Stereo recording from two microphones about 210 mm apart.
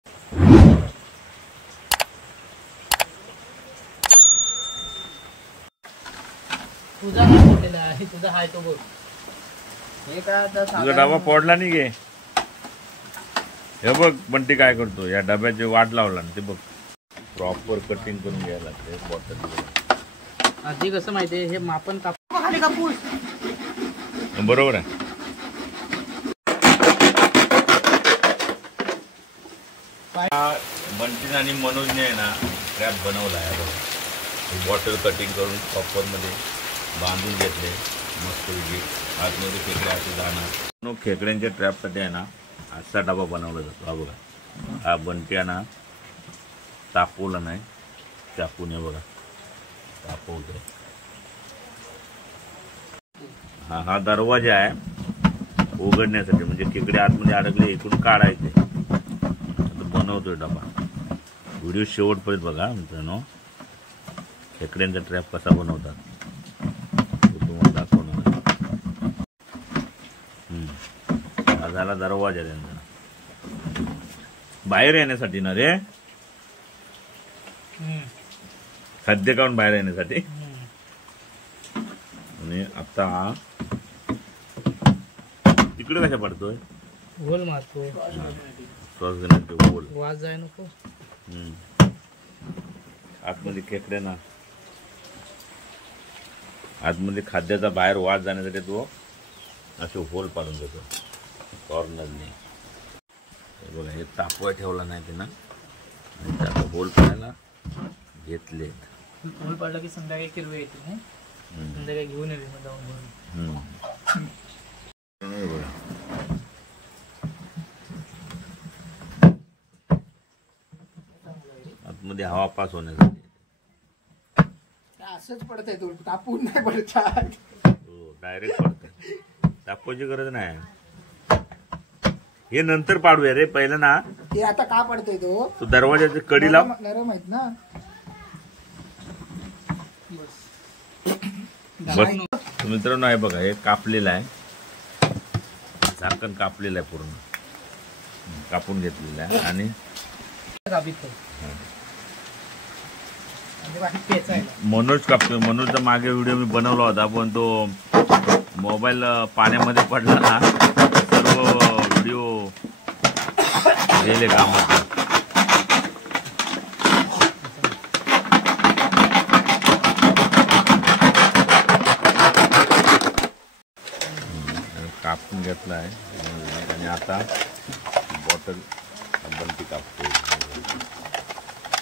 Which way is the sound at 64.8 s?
15° left (ahead or behind).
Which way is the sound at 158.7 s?
10° left (ahead or behind).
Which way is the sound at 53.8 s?
10° left (ahead or behind).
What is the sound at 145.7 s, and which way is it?
Speech, 15° left (ahead or behind).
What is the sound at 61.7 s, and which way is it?
Speech, 15° left (ahead or behind).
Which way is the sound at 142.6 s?
5° right (ahead or behind).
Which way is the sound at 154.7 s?
10° left (ahead or behind).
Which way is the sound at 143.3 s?
15° left (ahead or behind).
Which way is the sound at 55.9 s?
10° left (ahead or behind).